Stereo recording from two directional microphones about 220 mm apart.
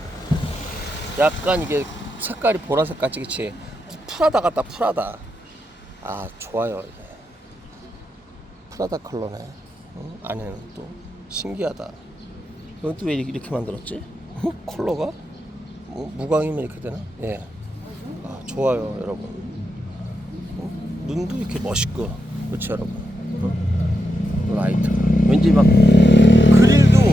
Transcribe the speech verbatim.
약간 이게 색깔이 보라색 같지, 그치? 프라다 같다, 프라다. 아, 좋아요. 이게 프라다 컬러네. 어? 안에는 또 신기하다. 이건 또 왜 이렇게 만들었지? 어? 컬러가? 뭐, 무광이면 이렇게 되나? 예. 아, 좋아요, 여러분. 어? 눈도 이렇게 멋있고, 그렇죠, 여러분? 어? 라이트. 왠지 막 그릴도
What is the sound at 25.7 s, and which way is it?
Vehicle, 50° left (ahead or behind).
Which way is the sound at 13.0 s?
5° left (ahead or behind).